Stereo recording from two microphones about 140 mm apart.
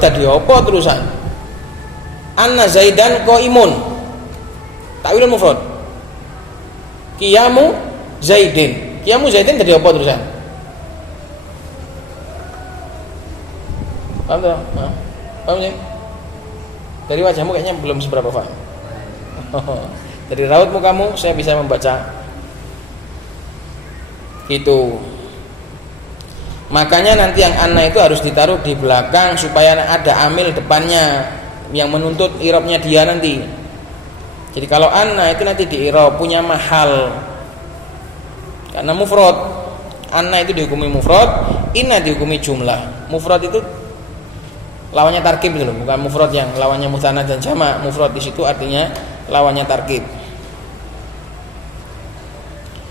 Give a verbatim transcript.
Tadi apa terusan? Anna Zaidan qaimun. Takwilul mufrad. Qiyamu Zaidin. Qiyamu Zaidin tadi apa terusan? Paham tak? Hah? Paham sih? Dari wajahmu kayaknya belum seberapa paham. Dari raut mukamu saya bisa membaca. Itu. Makanya nanti yang anna itu harus ditaruh di belakang supaya ada amil depannya yang menuntut i'rabnya dia nanti. Jadi kalau anna itu nanti di i'rab punya mahal. Karena mufrad. Anna itu dihukumi mufrad, inna dihukumi jumlah. Mufrad itu lawannya tarkib gitu loh, bukan mufrad yang lawannya mutsanna dan jamak. Mufrad di situ artinya lawannya tarkib.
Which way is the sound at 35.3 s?
55° left (ahead or behind).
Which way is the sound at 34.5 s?
55° left (ahead or behind).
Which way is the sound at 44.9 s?
50° left (ahead or behind).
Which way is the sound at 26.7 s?
55° left (ahead or behind).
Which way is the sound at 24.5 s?
55° left (ahead or behind).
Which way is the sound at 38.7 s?
50° left (ahead or behind).